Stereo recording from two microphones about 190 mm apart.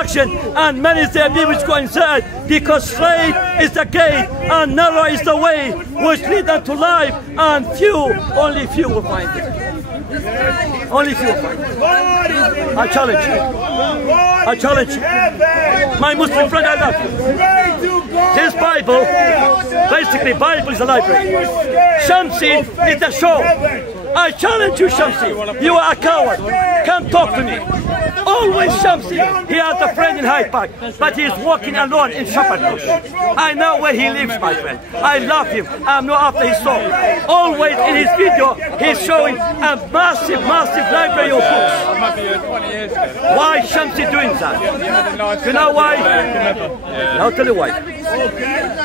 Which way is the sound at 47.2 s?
10° right (ahead or behind).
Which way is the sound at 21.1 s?
50° left (ahead or behind).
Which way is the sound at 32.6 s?
50° left (ahead or behind).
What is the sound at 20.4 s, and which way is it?
A man's voice, 5° right (ahead or behind).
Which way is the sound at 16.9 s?
50° left (ahead or behind).